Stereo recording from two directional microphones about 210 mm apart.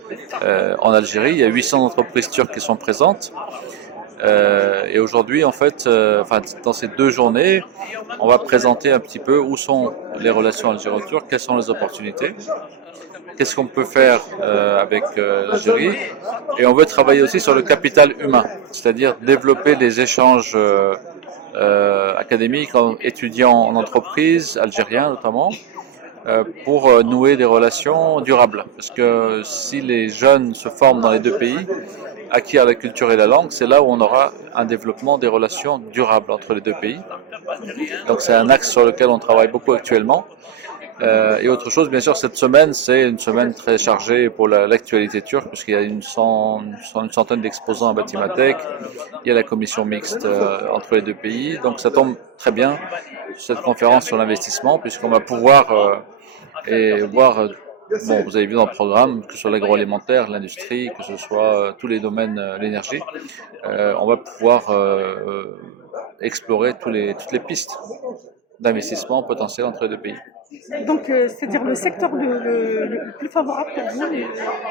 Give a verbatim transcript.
euh, en Algérie. Il y a huit cents entreprises turques qui sont présentes. Euh, et aujourd'hui, en fait, euh, enfin, dans ces deux journées, on va présenter un petit peu où sont les relations algéro-turques, quelles sont les opportunités, qu'est-ce qu'on peut faire euh, avec euh, l'Algérie. Et on veut travailler aussi sur le capital humain, c'est-à-dire développer des échanges euh, euh, académiques, en, étudiants en entreprise, algériens notamment, euh, pour euh, nouer des relations durables. Parce que si les jeunes se forment dans les deux pays, acquièrent la culture et la langue, c'est là où on aura un développement des relations durables entre les deux pays. Donc c'est un axe sur lequel on travaille beaucoup actuellement. Euh, et autre chose, bien sûr, cette semaine, c'est une semaine très chargée pour la, l'actualité turque, puisqu'il y a une, cent, une centaine d'exposants à Batimatek, il y a la commission mixte euh, entre les deux pays, donc ça tombe très bien, cette conférence sur l'investissement, puisqu'on va pouvoir euh, et voir... Euh, Bon, vous avez vu dans le programme, que ce soit l'agroalimentaire, l'industrie, que ce soit euh, tous les domaines, euh, l'énergie, euh, on va pouvoir euh, explorer tous les, toutes les pistes d'investissement potentiel entre les deux pays. Donc, euh, c'est-à-dire le secteur le, le, le plus favorable pour vous les...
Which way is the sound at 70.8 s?
20° left (ahead or behind).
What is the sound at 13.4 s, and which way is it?
Speech, 55° right (ahead or behind).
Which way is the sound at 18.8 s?
50° right (ahead or behind).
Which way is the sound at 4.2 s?
50° right (ahead or behind).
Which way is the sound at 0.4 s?
50° right (ahead or behind).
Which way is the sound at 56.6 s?
50° right (ahead or behind).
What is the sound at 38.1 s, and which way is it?
A man's voice, 50° right (ahead or behind).